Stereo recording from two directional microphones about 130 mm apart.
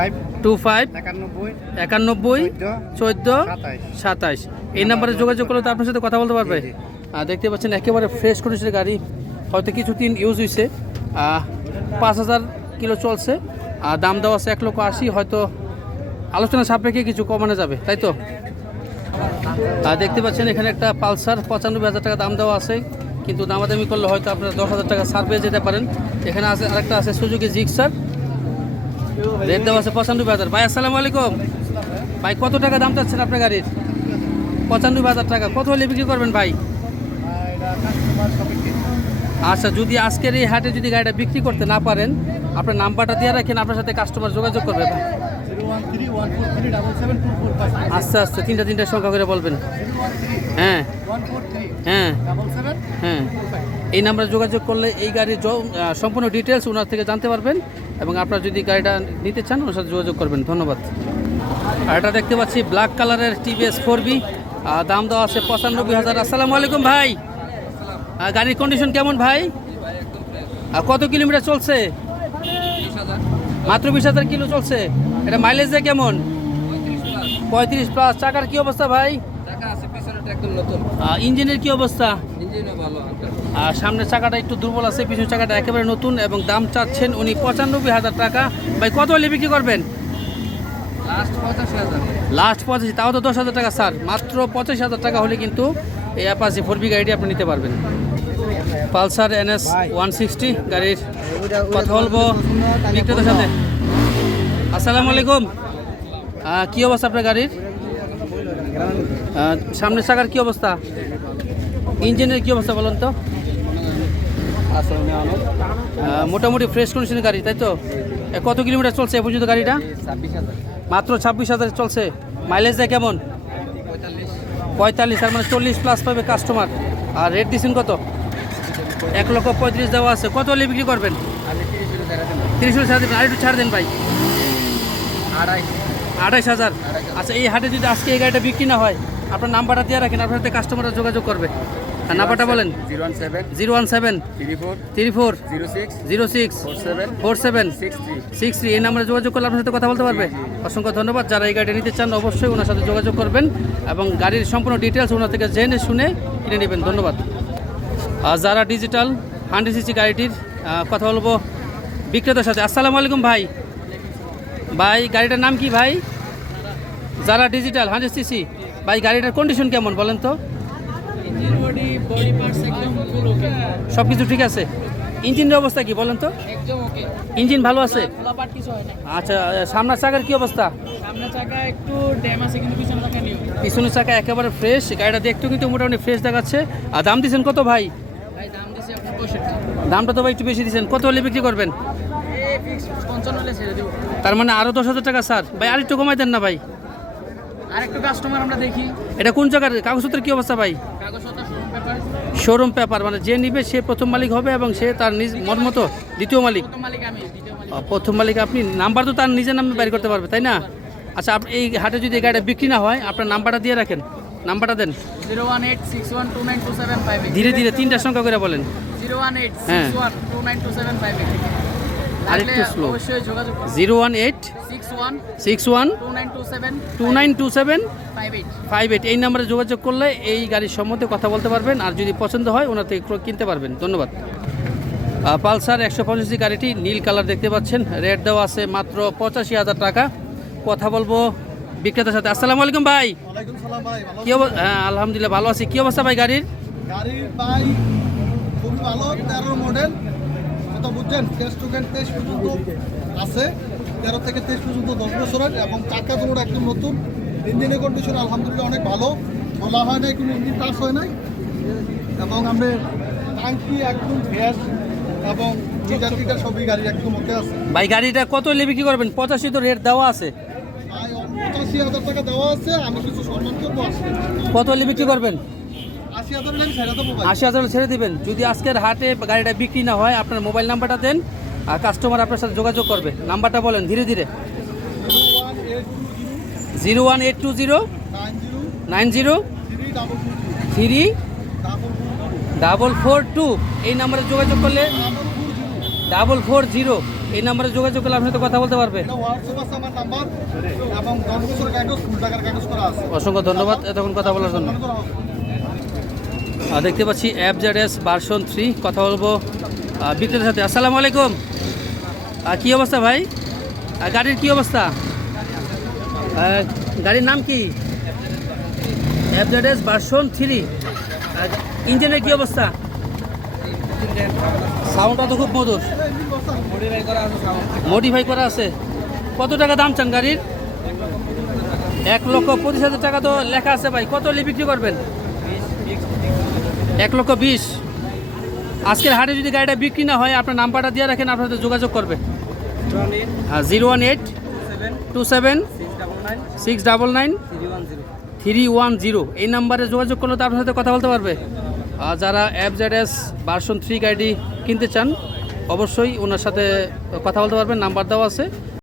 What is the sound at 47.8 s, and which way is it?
Speech, 15° right (ahead or behind).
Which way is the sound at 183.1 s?
85° right.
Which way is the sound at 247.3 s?
40° right (ahead or behind).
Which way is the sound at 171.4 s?
60° right (ahead or behind).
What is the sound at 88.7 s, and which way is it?
Speech, 5° left (ahead or behind).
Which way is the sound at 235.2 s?
Centre (ahead or behind).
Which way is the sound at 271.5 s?
75° right (ahead or behind).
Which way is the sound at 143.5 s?
15° left (ahead or behind).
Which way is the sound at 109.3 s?
5° right (ahead or behind).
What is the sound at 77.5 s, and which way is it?
Speech, 10° right (ahead or behind).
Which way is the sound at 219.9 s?
30° right (ahead or behind).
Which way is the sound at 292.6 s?
10° right (ahead or behind).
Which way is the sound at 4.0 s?
10° left (ahead or behind).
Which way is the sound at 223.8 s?
5° left (ahead or behind).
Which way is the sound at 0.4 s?
5° left (ahead or behind).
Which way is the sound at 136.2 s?
15° left (ahead or behind).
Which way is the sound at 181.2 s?
65° right (ahead or behind).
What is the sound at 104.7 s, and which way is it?
Speech, centre (ahead or behind).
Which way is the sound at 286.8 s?
15° right (ahead or behind).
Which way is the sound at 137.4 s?
Centre (ahead or behind).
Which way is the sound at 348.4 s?
10° left (ahead or behind).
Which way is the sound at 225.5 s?
5° left (ahead or behind).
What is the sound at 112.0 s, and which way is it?
Speech, 5° right (ahead or behind).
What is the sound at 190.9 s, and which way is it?
Speech, centre (ahead or behind).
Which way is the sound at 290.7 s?
20° right (ahead or behind).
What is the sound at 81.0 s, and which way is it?
Speech, 5° right (ahead or behind).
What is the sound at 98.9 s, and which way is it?
Speech, centre (ahead or behind).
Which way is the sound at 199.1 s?
Centre (ahead or behind).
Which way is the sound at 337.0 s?
5° right (ahead or behind).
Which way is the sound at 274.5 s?
25° right (ahead or behind).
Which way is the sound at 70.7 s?
5° right (ahead or behind).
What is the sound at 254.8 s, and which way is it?
Speech, 75° right (ahead or behind).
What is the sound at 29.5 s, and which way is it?
Speech, 5° right (ahead or behind).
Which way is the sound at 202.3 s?
Centre (ahead or behind).